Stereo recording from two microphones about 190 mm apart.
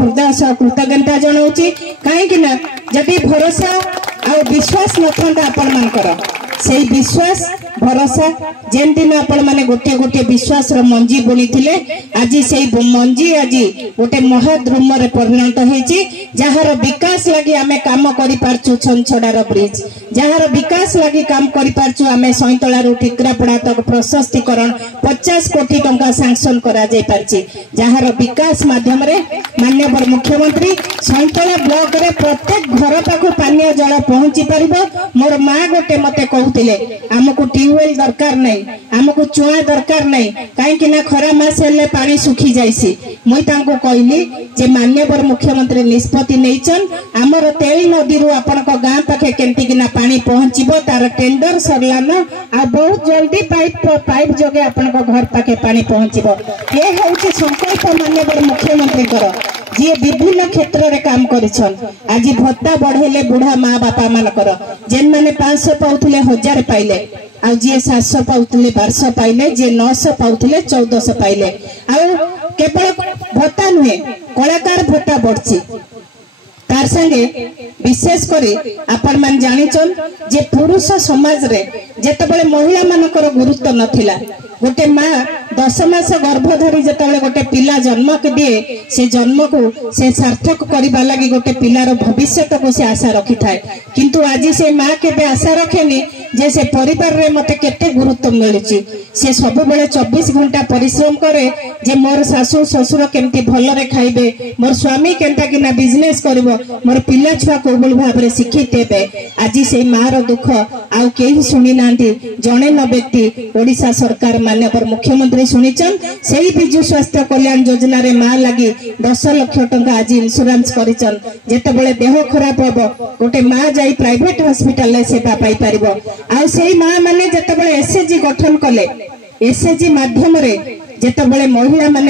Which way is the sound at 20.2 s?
40° right (ahead or behind).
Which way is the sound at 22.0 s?
40° right (ahead or behind).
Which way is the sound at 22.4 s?
55° right (ahead or behind).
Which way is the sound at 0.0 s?
40° right (ahead or behind).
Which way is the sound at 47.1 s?
40° right (ahead or behind).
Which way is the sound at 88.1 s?
45° right (ahead or behind).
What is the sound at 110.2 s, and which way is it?
Speech, 40° right (ahead or behind).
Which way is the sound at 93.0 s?
50° right (ahead or behind).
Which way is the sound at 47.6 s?
55° right (ahead or behind).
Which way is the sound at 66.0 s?
40° right (ahead or behind).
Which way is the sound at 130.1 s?
45° right (ahead or behind).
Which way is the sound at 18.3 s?
45° right (ahead or behind).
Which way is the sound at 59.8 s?
35° right (ahead or behind).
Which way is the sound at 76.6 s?
40° right (ahead or behind).